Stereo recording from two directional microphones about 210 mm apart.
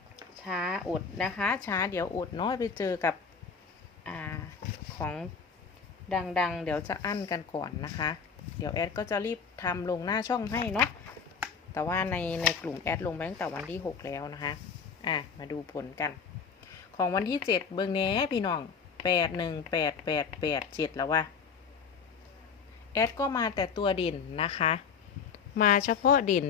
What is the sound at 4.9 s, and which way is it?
Speech, 5° left (ahead or behind).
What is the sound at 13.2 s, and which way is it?
Speech, 10° left (ahead or behind).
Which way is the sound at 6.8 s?
15° left (ahead or behind).